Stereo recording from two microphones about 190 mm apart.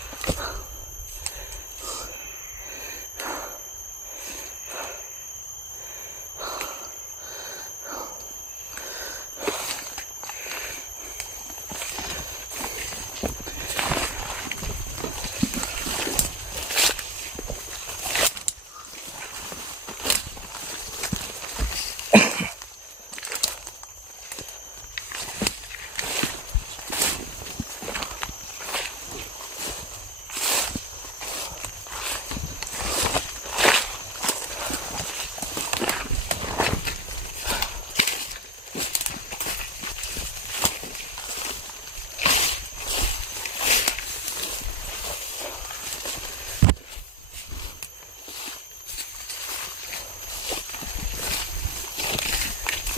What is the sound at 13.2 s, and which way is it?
Walk, 5° right (ahead or behind).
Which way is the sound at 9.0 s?
10° right (ahead or behind).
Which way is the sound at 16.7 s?
Centre (ahead or behind).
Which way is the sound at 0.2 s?
15° right (ahead or behind).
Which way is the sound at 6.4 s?
15° right (ahead or behind).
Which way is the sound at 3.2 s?
15° right (ahead or behind).